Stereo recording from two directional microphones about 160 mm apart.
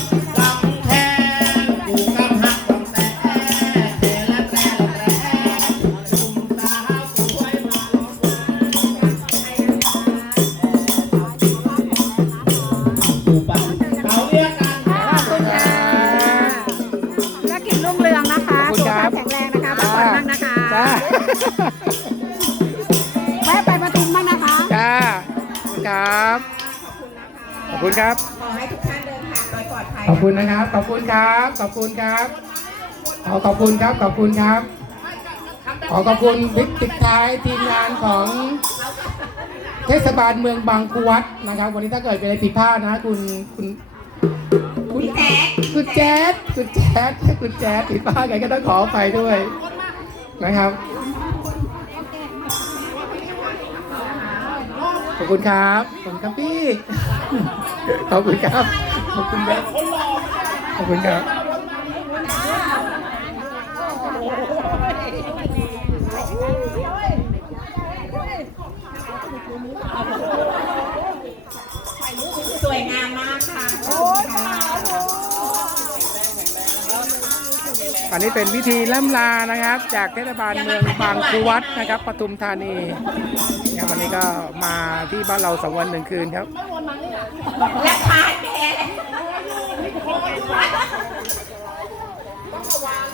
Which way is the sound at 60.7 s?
10° right (ahead or behind).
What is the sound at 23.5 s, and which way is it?
Music, 20° left (ahead or behind).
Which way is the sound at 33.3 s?
20° right (ahead or behind).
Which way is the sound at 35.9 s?
25° right (ahead or behind).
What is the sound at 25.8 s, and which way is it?
Speech, 5° left (ahead or behind).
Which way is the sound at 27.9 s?
10° right (ahead or behind).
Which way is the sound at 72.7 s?
10° right (ahead or behind).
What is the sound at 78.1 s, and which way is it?
Speech, 15° right (ahead or behind).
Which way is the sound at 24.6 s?
Centre (ahead or behind).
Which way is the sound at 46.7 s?
25° right (ahead or behind).